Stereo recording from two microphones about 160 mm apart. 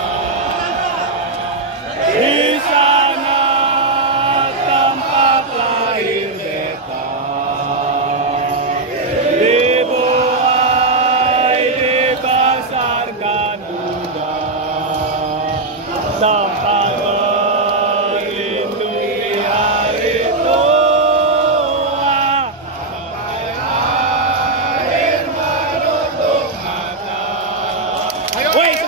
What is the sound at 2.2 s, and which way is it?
Chant, 35° right (ahead or behind).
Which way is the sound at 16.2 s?
45° right (ahead or behind).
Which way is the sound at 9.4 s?
40° right (ahead or behind).